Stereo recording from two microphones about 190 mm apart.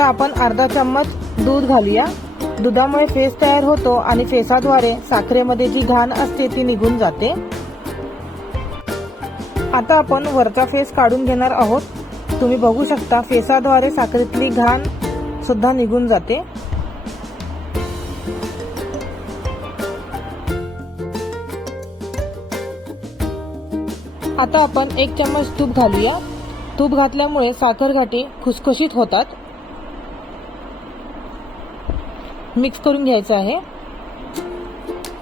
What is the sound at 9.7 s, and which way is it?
Speech, 15° left (ahead or behind).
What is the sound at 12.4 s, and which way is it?
Speech, 15° left (ahead or behind).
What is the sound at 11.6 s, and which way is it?
Speech, centre (ahead or behind).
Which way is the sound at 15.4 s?
15° left (ahead or behind).